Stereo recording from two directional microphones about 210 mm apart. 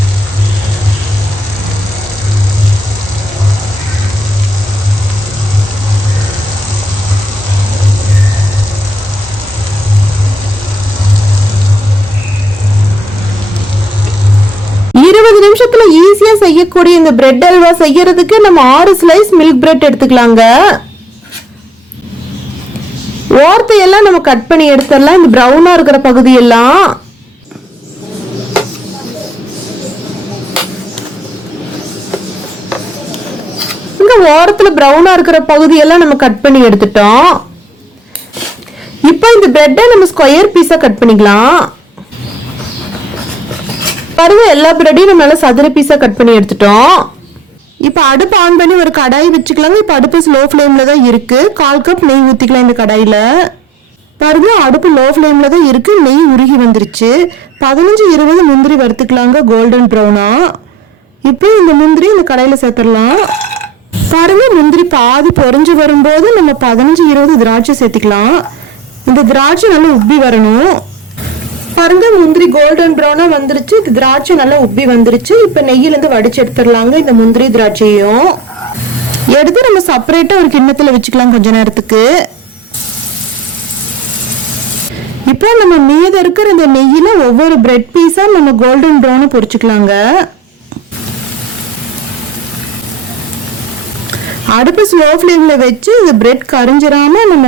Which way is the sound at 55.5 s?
55° right (ahead or behind).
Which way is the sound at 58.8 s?
50° right (ahead or behind).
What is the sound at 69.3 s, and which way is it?
A man's voice, 50° right (ahead or behind).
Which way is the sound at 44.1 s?
Centre (ahead or behind).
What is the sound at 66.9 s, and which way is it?
A man's voice, 50° right (ahead or behind).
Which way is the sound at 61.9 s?
50° right (ahead or behind).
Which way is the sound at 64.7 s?
55° right (ahead or behind).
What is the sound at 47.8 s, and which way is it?
A woman's voice, 55° right (ahead or behind).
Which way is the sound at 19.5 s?
Centre (ahead or behind).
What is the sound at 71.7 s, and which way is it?
A man's voice, 50° right (ahead or behind).